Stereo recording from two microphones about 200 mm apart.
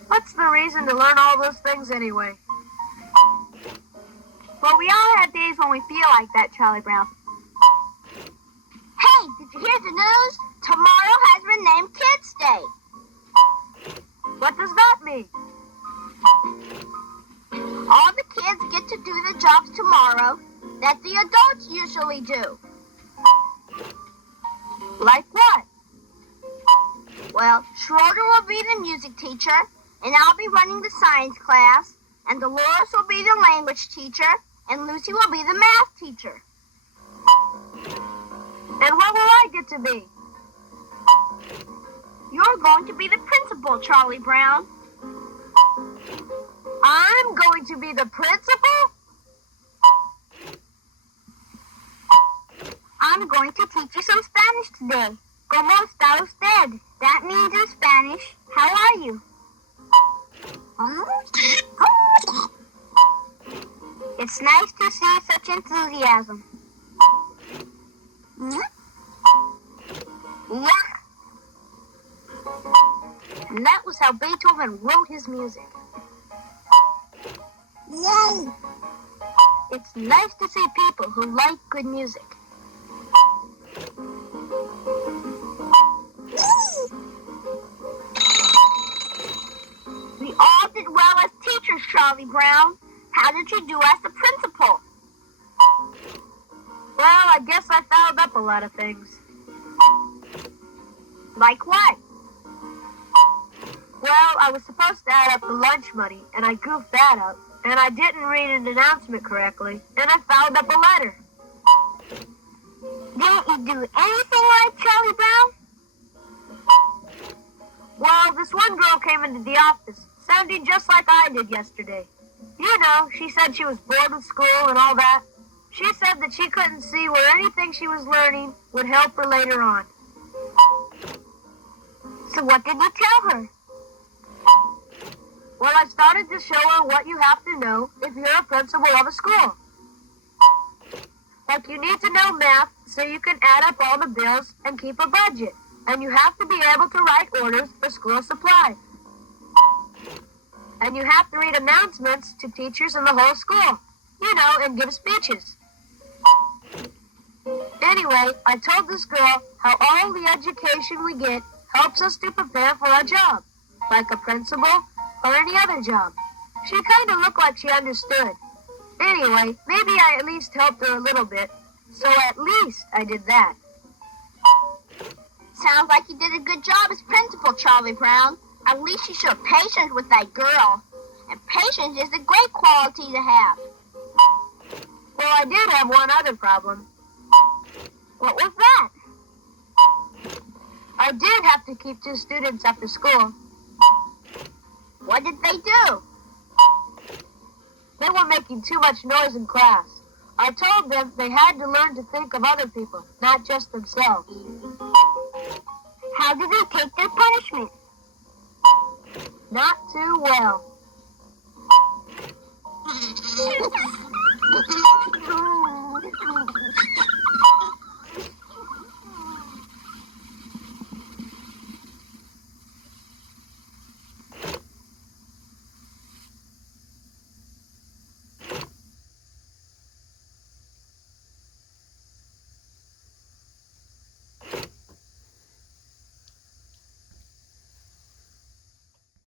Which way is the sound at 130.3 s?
30° right (ahead or behind).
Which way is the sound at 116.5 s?
30° right (ahead or behind).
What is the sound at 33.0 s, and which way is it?
A woman's voice, 50° right (ahead or behind).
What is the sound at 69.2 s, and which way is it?
Music, 30° right (ahead or behind).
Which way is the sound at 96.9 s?
30° right (ahead or behind).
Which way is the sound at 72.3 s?
30° right (ahead or behind).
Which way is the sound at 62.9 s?
30° right (ahead or behind).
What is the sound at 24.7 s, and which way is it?
Music, 25° right (ahead or behind).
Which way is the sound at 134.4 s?
30° right (ahead or behind).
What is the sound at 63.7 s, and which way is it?
Music, 30° right (ahead or behind).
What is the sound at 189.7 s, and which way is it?
Beep, 30° right (ahead or behind).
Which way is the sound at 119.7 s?
30° right (ahead or behind).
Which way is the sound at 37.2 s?
30° right (ahead or behind).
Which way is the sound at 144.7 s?
50° right (ahead or behind).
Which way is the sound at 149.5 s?
30° right (ahead or behind).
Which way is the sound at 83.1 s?
30° right (ahead or behind).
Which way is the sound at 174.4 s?
30° right (ahead or behind).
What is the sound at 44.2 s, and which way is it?
Music, 30° right (ahead or behind).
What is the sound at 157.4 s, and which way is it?
Speech, 30° right (ahead or behind).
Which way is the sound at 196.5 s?
30° right (ahead or behind).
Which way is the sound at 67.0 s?
30° right (ahead or behind).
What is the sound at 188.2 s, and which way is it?
A woman's voice, 25° right (ahead or behind).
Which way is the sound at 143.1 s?
50° right (ahead or behind).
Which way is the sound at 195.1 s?
30° right (ahead or behind).